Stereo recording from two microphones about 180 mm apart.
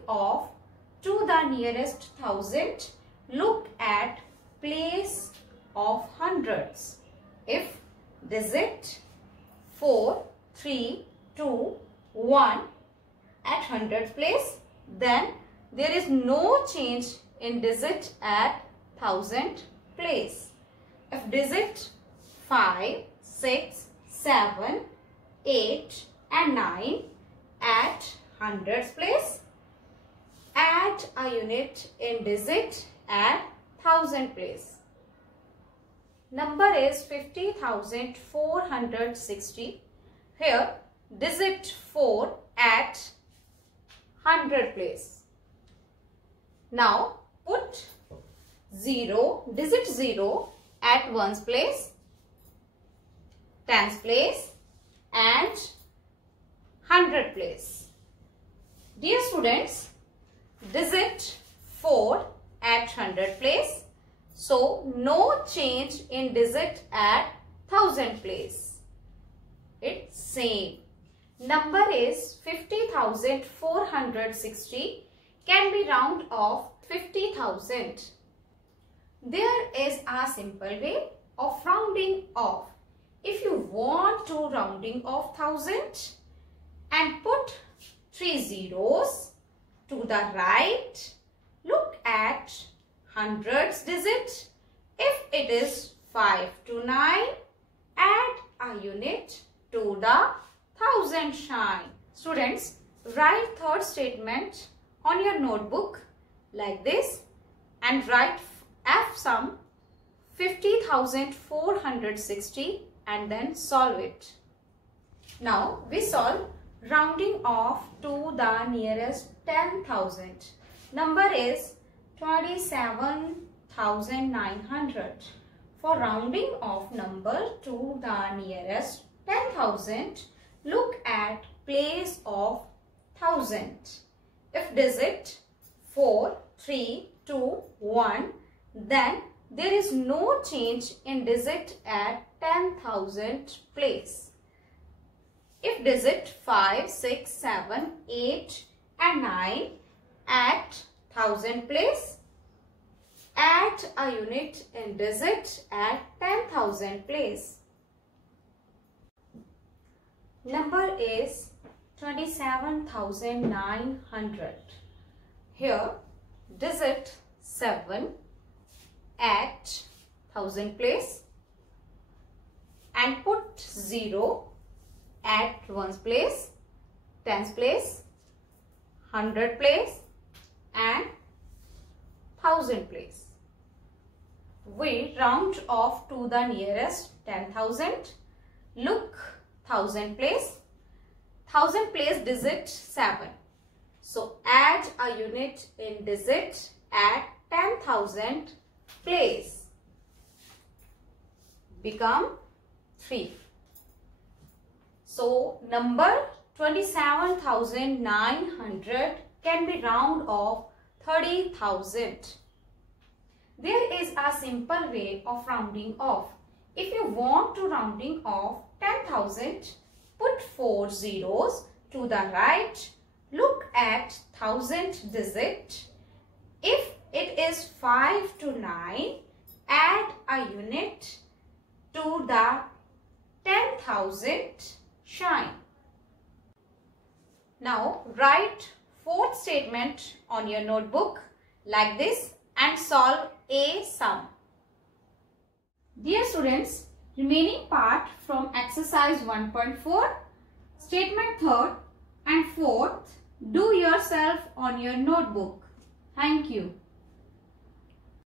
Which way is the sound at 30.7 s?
10° left (ahead or behind).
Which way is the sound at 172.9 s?
5° right (ahead or behind).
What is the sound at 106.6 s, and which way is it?
A woman's voice, centre (ahead or behind).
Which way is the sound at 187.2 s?
5° right (ahead or behind).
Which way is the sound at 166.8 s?
Centre (ahead or behind).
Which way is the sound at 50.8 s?
Centre (ahead or behind).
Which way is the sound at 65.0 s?
10° right (ahead or behind).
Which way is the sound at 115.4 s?
Centre (ahead or behind).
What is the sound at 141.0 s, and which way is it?
A woman's voice, 5° right (ahead or behind).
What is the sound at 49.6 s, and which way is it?
A woman's voice, 20° right (ahead or behind).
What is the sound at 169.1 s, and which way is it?
A woman's voice, centre (ahead or behind).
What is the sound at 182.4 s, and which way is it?
A woman's voice, 5° right (ahead or behind).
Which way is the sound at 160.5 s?
10° right (ahead or behind).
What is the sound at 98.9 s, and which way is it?
A woman's voice, 10° left (ahead or behind).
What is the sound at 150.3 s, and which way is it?
A woman's voice, 5° left (ahead or behind).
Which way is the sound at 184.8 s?
5° right (ahead or behind).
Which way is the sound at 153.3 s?
10° left (ahead or behind).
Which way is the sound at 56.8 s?
Centre (ahead or behind).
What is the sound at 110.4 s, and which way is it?
A woman's voice, centre (ahead or behind).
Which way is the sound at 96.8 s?
10° left (ahead or behind).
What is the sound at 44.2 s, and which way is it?
A woman's voice, 15° right (ahead or behind).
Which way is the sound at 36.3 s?
10° right (ahead or behind).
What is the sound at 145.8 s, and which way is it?
A woman's voice, centre (ahead or behind).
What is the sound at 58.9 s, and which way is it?
A woman's voice, 20° right (ahead or behind).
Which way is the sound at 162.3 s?
5° right (ahead or behind).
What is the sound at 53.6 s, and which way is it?
A woman's voice, centre (ahead or behind).